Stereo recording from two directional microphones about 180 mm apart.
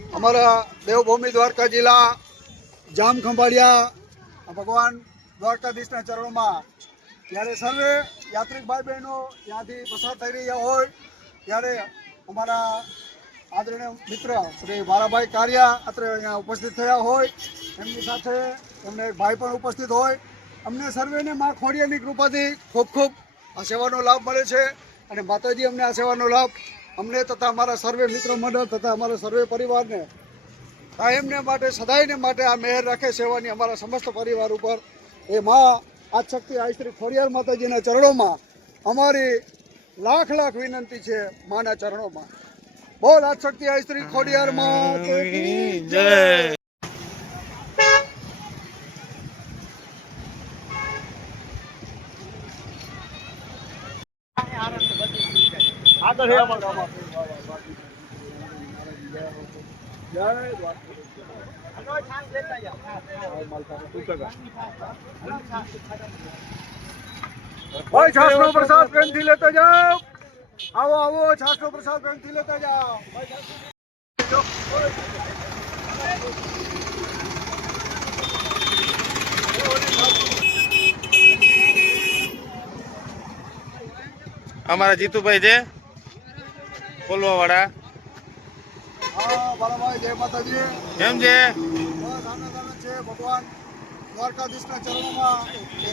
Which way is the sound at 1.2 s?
40° right (ahead or behind).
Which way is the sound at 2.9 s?
35° right (ahead or behind).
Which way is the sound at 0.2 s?
45° right (ahead or behind).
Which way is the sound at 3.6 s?
50° right (ahead or behind).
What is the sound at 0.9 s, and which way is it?
Speech, 15° right (ahead or behind).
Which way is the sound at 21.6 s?
65° right (ahead or behind).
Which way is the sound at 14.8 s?
30° right (ahead or behind).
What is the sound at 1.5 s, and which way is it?
Speech, 50° right (ahead or behind).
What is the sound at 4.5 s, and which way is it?
Speech, 30° right (ahead or behind).